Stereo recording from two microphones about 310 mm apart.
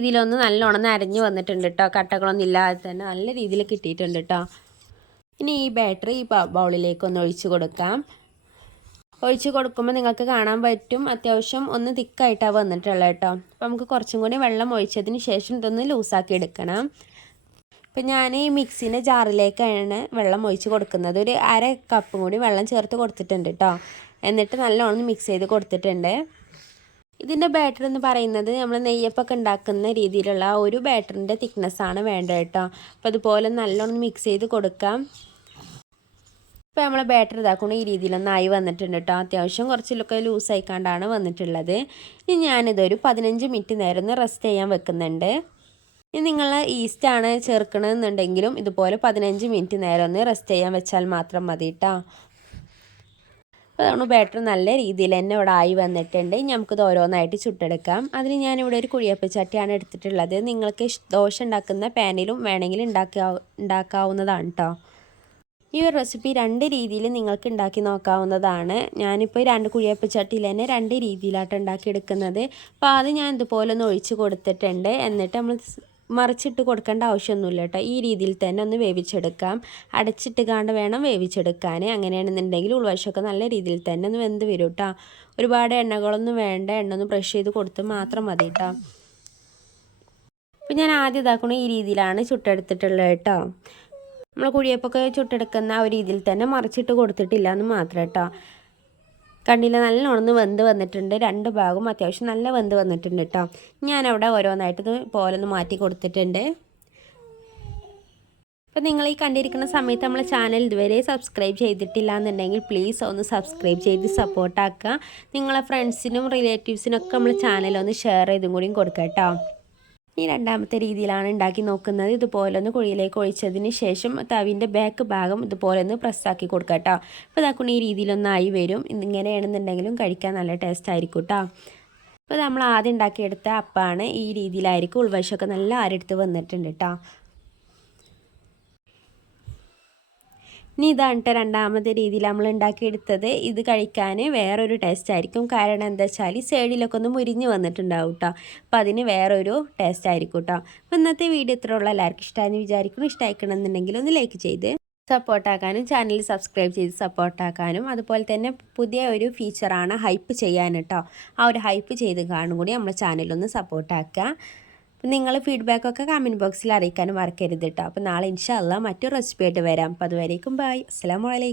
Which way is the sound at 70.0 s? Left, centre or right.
Centre.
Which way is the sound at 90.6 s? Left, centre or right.
Centre.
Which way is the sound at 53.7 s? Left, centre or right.
Centre.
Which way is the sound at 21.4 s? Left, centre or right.
Centre.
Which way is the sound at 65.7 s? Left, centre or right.
Centre.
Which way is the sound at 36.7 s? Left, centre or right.
Centre.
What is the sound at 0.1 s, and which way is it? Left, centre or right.
A woman's voice, centre.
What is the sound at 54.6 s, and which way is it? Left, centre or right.
A woman's voice, centre.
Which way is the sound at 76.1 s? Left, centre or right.
Centre.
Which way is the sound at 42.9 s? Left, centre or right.
Centre.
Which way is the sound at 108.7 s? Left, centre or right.
Centre.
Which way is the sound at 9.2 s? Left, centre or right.
Centre.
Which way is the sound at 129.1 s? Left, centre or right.
Centre.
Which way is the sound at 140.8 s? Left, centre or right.
Centre.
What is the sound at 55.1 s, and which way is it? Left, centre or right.
A woman's voice, centre.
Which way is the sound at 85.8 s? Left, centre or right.
Centre.